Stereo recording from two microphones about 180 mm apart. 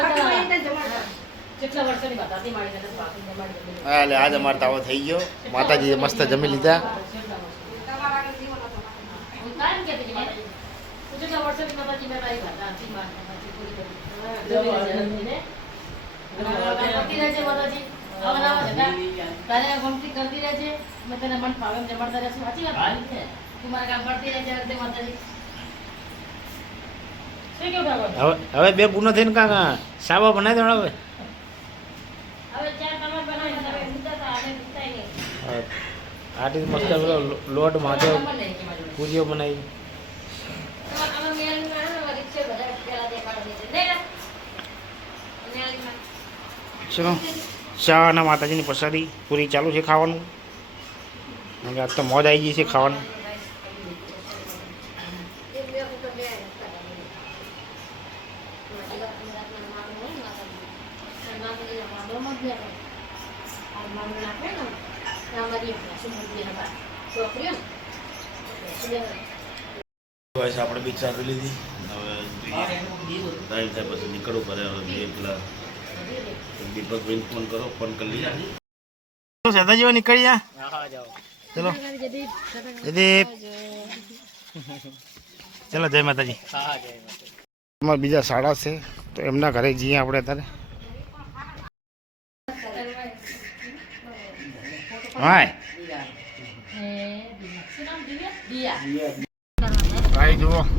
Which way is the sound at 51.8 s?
5° left (ahead or behind).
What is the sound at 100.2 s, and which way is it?
Speech, 5° right (ahead or behind).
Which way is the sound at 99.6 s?
Centre (ahead or behind).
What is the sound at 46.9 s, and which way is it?
Speech, centre (ahead or behind).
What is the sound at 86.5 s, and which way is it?
Speech, 20° left (ahead or behind).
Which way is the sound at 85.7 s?
5° right (ahead or behind).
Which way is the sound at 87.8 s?
5° left (ahead or behind).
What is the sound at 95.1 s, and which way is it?
Speech, centre (ahead or behind).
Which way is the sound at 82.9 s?
5° right (ahead or behind).